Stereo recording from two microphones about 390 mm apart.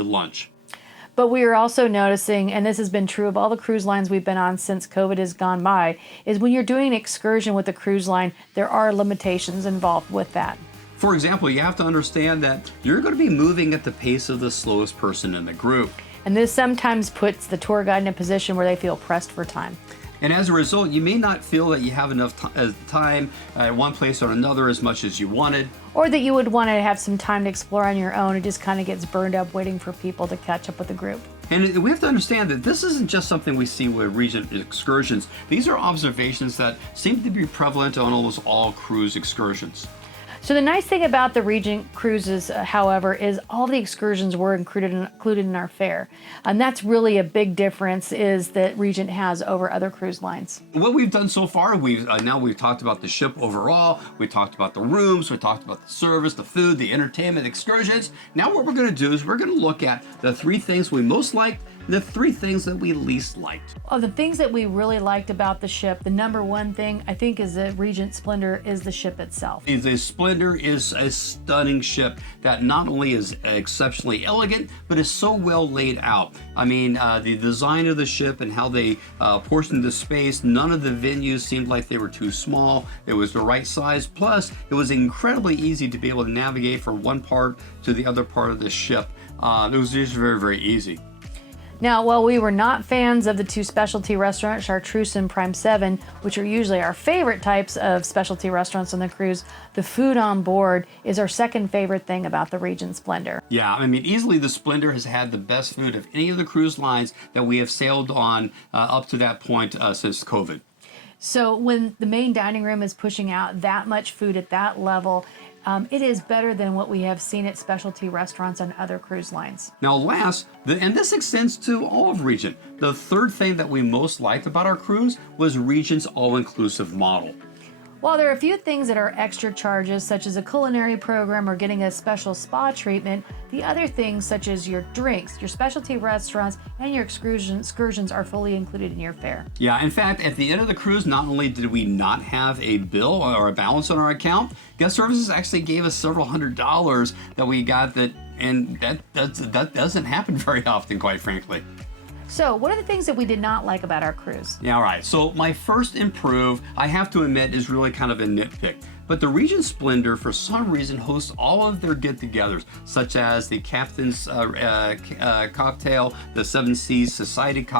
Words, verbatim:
lunch. But we are also noticing, and this has been true of all the cruise lines we've been on since COVID has gone by, is when you're doing an excursion with a cruise line, there are limitations involved with that. For example, you have to understand that you're going to be moving at the pace of the slowest person in the group. And this sometimes puts the tour guide in a position where they feel pressed for time. And as a result, you may not feel that you have enough t- time at one place or another as much as you wanted. Or that you would want to have some time to explore on your own. It just kind of gets burned up waiting for people to catch up with the group. And we have to understand that this isn't just something we see with Regent excursions. These are observations that seem to be prevalent on almost all cruise excursions. So the nice thing about the Regent cruises, uh, however, is all the excursions were included in, included in our fare. And that's really a big difference is that Regent has over other cruise lines. What we've done so far, we've uh, now we've talked about the ship overall, we talked about the rooms, we talked about the service, the food, the entertainment, excursions. Now what we're going to do is we're going to look at the three things we most liked, the three things that we least liked. Oh, the things that we really liked about the ship, the number one thing I think is the Regent Splendor is the ship itself. The Splendor is a stunning ship that not only is exceptionally elegant, but is so well laid out. I mean, uh, the design of the ship and how they uh, portioned the space, none of the venues seemed like they were too small. It was the right size. Plus, it was incredibly easy to be able to navigate from one part to the other part of the ship. Uh, it was just very, very easy. Now, while we were not fans of the two specialty restaurants, Chartreuse and Prime seven, which are usually our favorite types of specialty restaurants on the cruise, the food on board is our second favorite thing about the Regent Splendor. Yeah, I mean, easily the Splendor has had the best food of any of the cruise lines that we have sailed on uh, up to that point uh, since COVID. So when the main dining room is pushing out that much food at that level, Um, it is better than what we have seen at specialty restaurants on other cruise lines. Now last, the, and this extends to all of Regent, the third thing that we most liked about our cruise was Regent's all-inclusive model. While there are a few things that are extra charges, such as a culinary program or getting a special spa treatment, the other things such as your drinks, your specialty restaurants, and your excursion, excursions are fully included in your fare. Yeah, in fact, at the end of the cruise, not only did we not have a bill or a balance on our account, guest services actually gave us several hundred dollars that we got that, and that, that's, that doesn't happen very often, quite frankly. So, what are the things that we did not like about our cruise? Yeah, all right. So, my first improve, I have to admit, is really kind of a nitpick. But the Regent Splendor, for some reason, hosts all of their get-togethers, such as the Captain's uh, uh, uh, Cocktail, the Seven Seas Society Cocktail,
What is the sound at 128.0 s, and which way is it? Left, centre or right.
Speech, right.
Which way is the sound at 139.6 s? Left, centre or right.
Left.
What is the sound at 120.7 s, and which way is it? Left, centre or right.
Speech, left.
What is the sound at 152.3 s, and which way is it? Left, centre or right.
A woman's voice, right.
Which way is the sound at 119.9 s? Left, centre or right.
Left.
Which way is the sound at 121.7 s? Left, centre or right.
Left.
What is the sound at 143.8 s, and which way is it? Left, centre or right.
Speech, left.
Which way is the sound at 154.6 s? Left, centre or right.
Left.